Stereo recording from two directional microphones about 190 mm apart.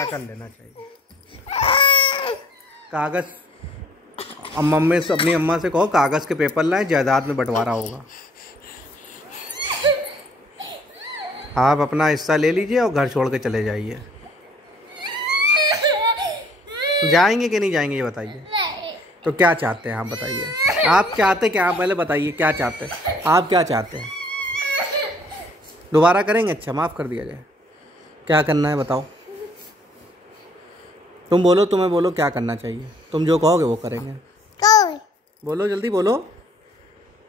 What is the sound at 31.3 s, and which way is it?
A man's voice, 25° right (ahead or behind).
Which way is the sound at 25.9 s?
5° right (ahead or behind).